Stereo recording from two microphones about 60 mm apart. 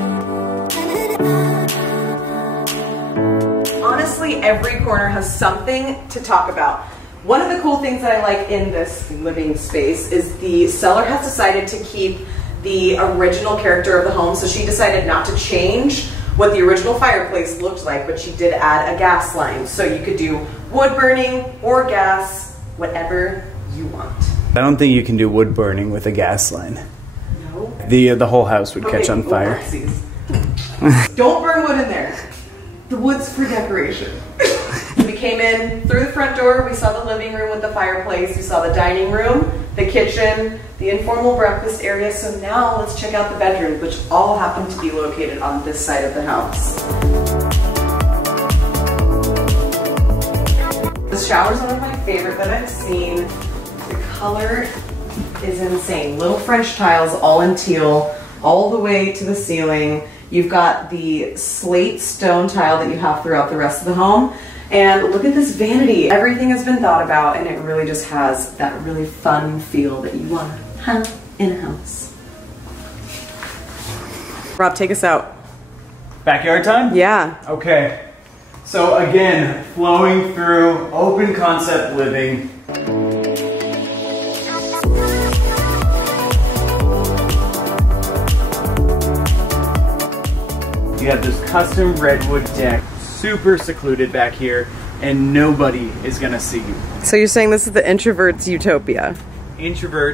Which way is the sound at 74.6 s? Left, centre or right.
Centre.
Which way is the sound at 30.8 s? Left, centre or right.
Centre.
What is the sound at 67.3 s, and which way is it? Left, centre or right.
Speech, left.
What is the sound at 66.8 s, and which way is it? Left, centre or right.
A woman's voice, centre.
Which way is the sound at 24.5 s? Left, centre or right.
Right.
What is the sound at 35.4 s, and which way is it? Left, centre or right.
A woman's voice, centre.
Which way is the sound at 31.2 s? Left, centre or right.
Right.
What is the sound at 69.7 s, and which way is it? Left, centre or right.
Speech, left.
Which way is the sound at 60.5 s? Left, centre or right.
Left.